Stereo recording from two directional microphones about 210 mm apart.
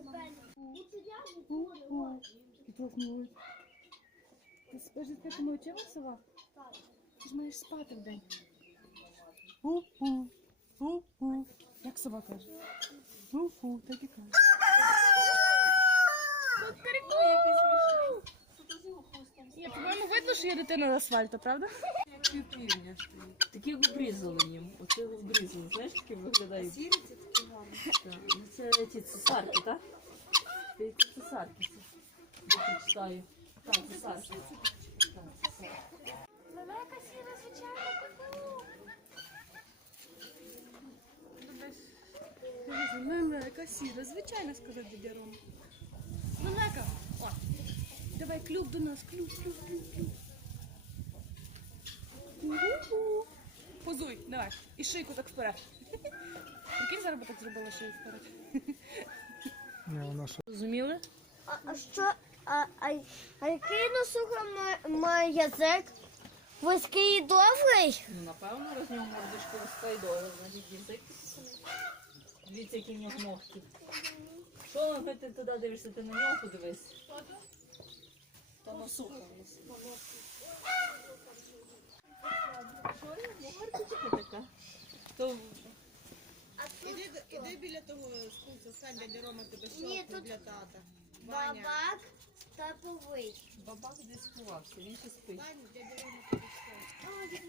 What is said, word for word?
I to jest mój. Ти спиш з такими очима, сова? Так. Ти ж маєш спати вдень. У-у, у-у. Як сова каже? У-у, так і каже. Тут перекує якийсь смішний. Ні, по-моєму, видно, що є дитина на асфальту, правда? Як півпівня стоїть. Такі обрізаленням. Оце обрізали. Знаєш, такі виглядають? Сірі ці такі гарні. Це ті цесарки, так? Це цесарки. Я почитаю. Так, цесарки. Так, цесарки. Лелека сіла, звичайно, ку-ку. Лелека сіла, звичайно, сказав дядя Рома. Лелека! О, давай клюв до нас, клюв, клюв, клюв, клюв. У-у-у. Позуй, давай. І шийку так вперед. Прикинь, зараз би так зробила шию вперед. Не, вона що? Розуміли? А, а що? А, а, а який носуха має язик? Вузький і довгий? Ну, напевно, раз в нього мордочка вузька і довга, значить язик. Дивіться, які в нього ногті. Що ти туди дивишся, ти на нього подивись? Та носуха. Така. То... Іди, іди біля того спуску, стань, дядя Рома тебе шовку для тата. Бабак таповий. Бабак десь сховався, він ще спить. Стань, дядя Рома тебе шовку.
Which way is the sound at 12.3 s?
30° left (ahead or behind).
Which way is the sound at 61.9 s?
10° left (ahead or behind).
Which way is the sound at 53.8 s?
55° right (ahead or behind).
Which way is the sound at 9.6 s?
10° left (ahead or behind).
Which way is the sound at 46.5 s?
50° right (ahead or behind).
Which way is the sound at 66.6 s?
20° right (ahead or behind).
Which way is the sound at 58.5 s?
50° right (ahead or behind).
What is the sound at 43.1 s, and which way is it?
A woman's voice, 50° right (ahead or behind).